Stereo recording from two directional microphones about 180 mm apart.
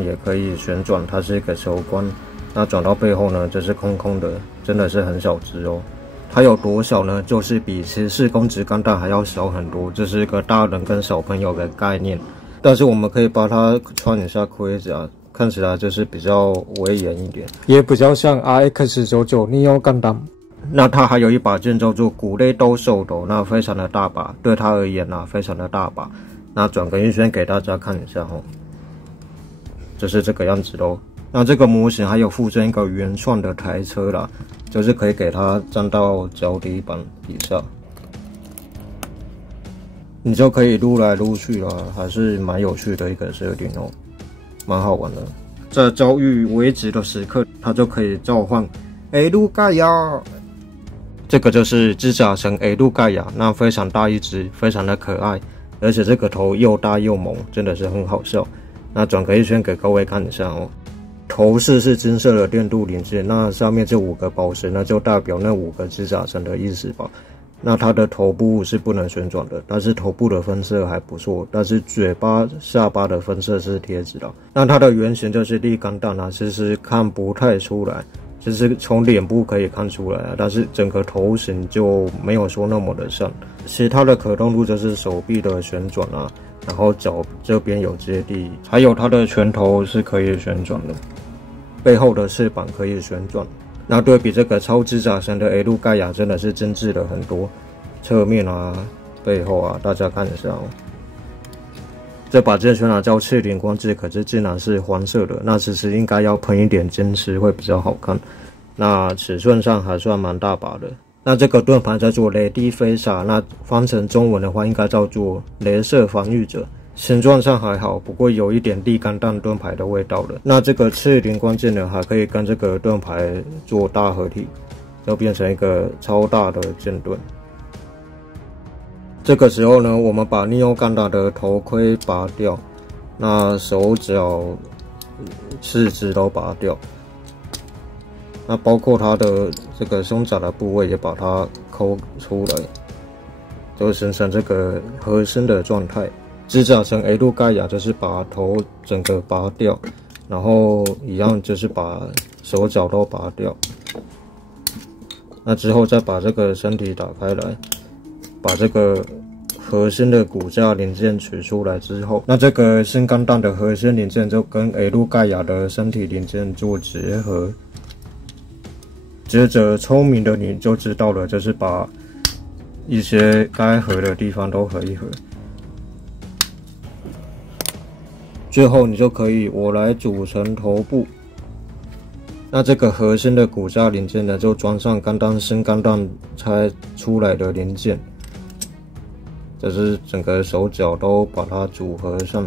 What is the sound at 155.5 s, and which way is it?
Speech, 20° right (ahead or behind).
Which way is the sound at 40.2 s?
20° right (ahead or behind).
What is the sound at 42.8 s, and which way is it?
Speech, 15° right (ahead or behind).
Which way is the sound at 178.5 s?
25° right (ahead or behind).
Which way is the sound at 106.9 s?
10° right (ahead or behind).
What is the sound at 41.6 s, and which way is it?
Speech, 35° right (ahead or behind).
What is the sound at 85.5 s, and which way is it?
Speech, 15° right (ahead or behind).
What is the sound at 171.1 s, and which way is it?
Speech, 15° right (ahead or behind).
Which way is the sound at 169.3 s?
15° right (ahead or behind).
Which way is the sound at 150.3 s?
25° right (ahead or behind).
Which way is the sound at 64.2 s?
15° right (ahead or behind).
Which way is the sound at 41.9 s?
15° right (ahead or behind).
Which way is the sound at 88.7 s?
5° right (ahead or behind).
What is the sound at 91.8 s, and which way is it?
Speech, 15° right (ahead or behind).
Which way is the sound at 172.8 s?
5° right (ahead or behind).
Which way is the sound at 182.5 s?
20° right (ahead or behind).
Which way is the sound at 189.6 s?
25° right (ahead or behind).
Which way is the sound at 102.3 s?
15° right (ahead or behind).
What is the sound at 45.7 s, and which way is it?
Speech, 5° right (ahead or behind).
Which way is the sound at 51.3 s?
Centre (ahead or behind).